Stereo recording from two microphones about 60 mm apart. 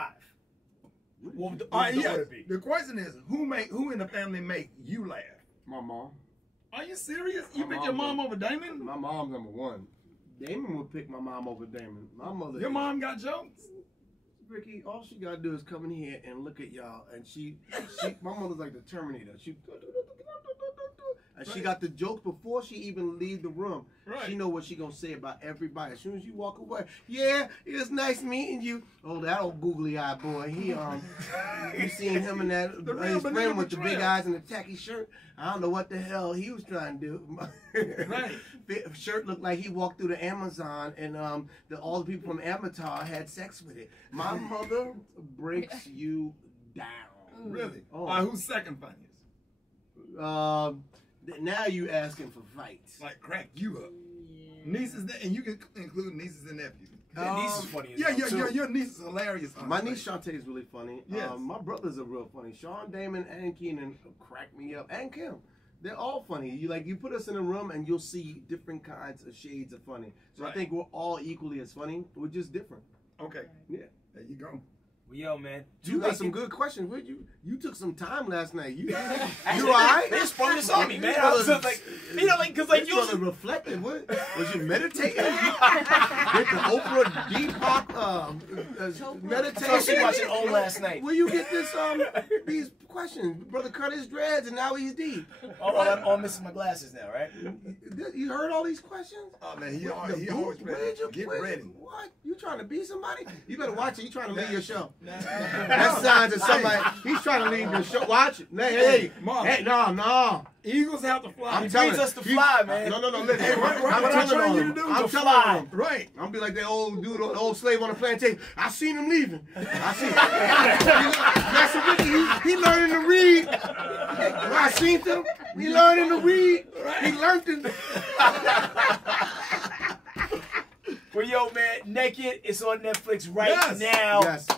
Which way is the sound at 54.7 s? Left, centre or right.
Centre.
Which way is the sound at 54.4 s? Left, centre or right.
Centre.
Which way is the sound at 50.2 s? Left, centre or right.
Centre.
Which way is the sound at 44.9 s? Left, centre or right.
Centre.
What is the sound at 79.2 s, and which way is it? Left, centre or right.
Speech, centre.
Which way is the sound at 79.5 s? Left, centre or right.
Centre.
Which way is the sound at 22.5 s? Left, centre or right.
Centre.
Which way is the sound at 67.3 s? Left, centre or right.
Centre.